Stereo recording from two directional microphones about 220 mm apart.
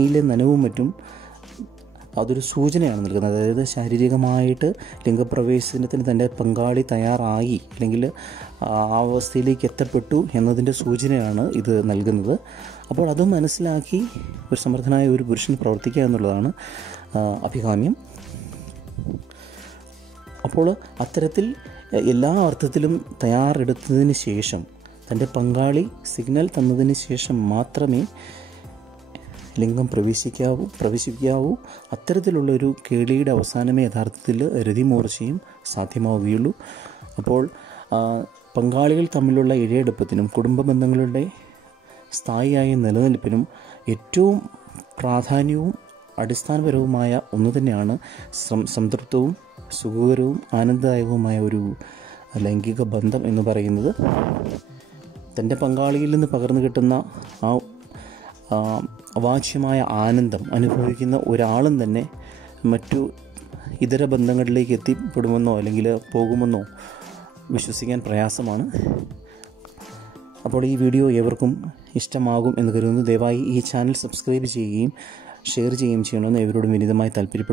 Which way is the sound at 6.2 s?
25° right (ahead or behind).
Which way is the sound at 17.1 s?
25° right (ahead or behind).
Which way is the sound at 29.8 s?
25° right (ahead or behind).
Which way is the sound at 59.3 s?
50° right (ahead or behind).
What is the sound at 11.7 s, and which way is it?
Speech, 25° right (ahead or behind).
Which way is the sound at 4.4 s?
45° right (ahead or behind).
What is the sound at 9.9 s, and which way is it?
Speech, 35° right (ahead or behind).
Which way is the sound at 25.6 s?
50° right (ahead or behind).